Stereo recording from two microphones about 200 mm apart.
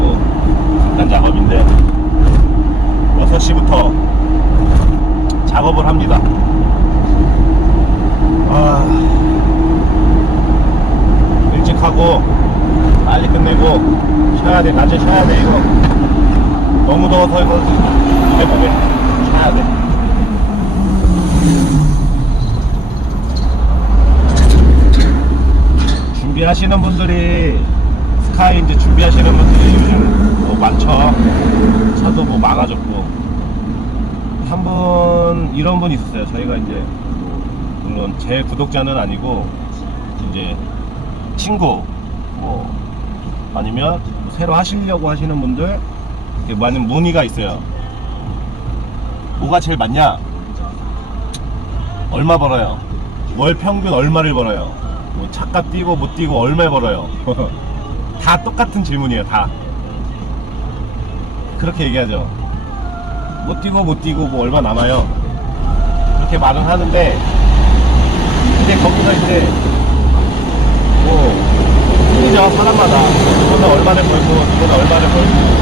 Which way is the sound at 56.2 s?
40° right (ahead or behind).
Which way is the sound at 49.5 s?
30° right (ahead or behind).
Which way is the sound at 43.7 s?
45° right (ahead or behind).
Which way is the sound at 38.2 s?
45° right (ahead or behind).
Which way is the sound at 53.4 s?
40° right (ahead or behind).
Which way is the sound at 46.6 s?
45° right (ahead or behind).